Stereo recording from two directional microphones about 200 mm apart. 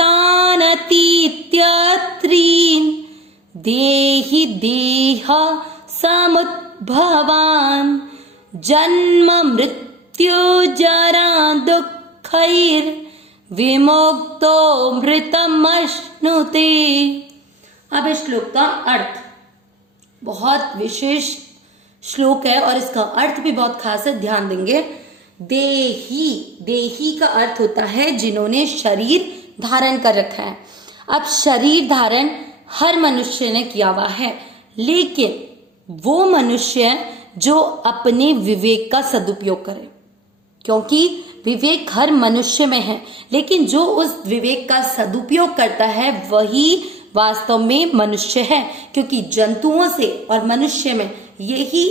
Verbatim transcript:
तानतीत्यत्रीन् देहि देह समुद्भवान् जन्म मृत्यु जरा दुःखैर् विमुक्तो मृतमश्नुते। अब इस श्लोक का अर्थ, बहुत विशेष श्लोक है और इसका अर्थ भी बहुत खास है, ध्यान देंगे। देही, देही का अर्थ होता है जिन्होंने शरीर धारण कर रखा है। अब शरीर धारण हर मनुष्य ने किया हुआ है, लेकिन वो मनुष्य जो अपने विवेक का सदुपयोग करे, क्योंकि विवेक हर मनुष्य में है, लेकिन जो उस विवेक का सदुपयोग करता है वही वास्तव में मनुष्य है, क्योंकि जंतुओं से और मनुष्य में यही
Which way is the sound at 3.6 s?
30° right (ahead or behind).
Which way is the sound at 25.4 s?
55° right (ahead or behind).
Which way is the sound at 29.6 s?
20° right (ahead or behind).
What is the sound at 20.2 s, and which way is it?
A woman's voice, 35° right (ahead or behind).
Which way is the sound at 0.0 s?
30° right (ahead or behind).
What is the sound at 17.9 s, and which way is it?
A woman's voice, 35° right (ahead or behind).